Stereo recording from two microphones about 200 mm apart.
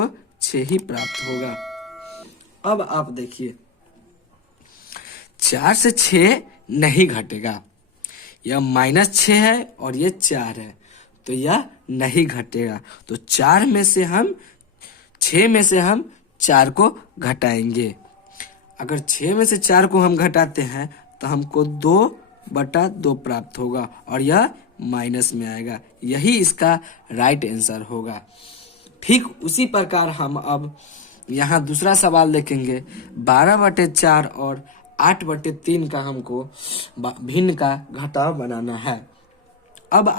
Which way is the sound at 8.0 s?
50° left (ahead or behind).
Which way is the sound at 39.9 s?
45° left (ahead or behind).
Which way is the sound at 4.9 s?
50° left (ahead or behind).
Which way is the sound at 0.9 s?
Centre (ahead or behind).